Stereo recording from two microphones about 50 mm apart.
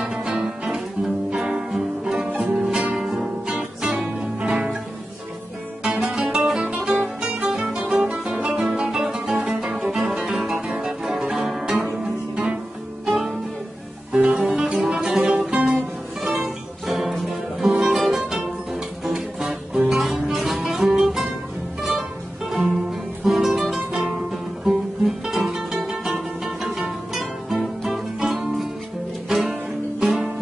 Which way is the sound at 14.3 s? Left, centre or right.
Centre.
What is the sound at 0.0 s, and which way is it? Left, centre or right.
Music, centre.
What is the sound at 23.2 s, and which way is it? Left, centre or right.
Music, centre.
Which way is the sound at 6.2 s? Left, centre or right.
Centre.